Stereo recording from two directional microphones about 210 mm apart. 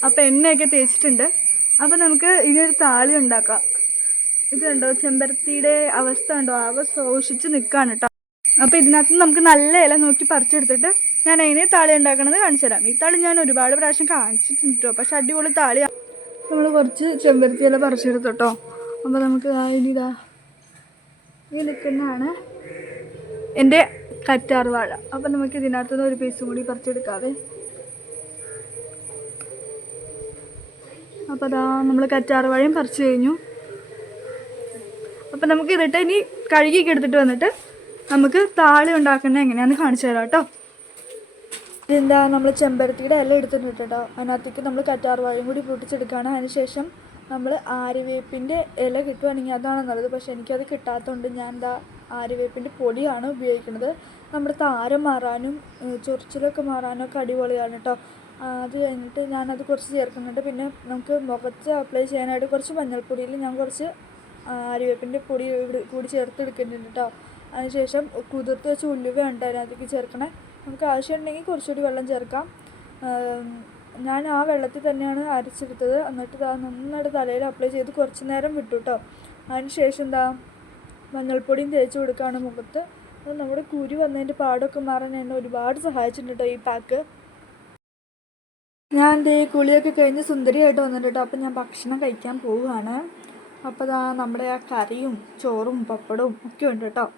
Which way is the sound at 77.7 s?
25° left (ahead or behind).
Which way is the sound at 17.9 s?
Centre (ahead or behind).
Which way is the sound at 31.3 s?
10° left (ahead or behind).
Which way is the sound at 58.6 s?
25° left (ahead or behind).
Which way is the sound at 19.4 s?
25° left (ahead or behind).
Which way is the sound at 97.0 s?
25° left (ahead or behind).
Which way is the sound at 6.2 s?
5° right (ahead or behind).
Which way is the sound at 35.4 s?
5° left (ahead or behind).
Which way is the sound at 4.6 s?
10° left (ahead or behind).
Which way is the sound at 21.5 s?
15° left (ahead or behind).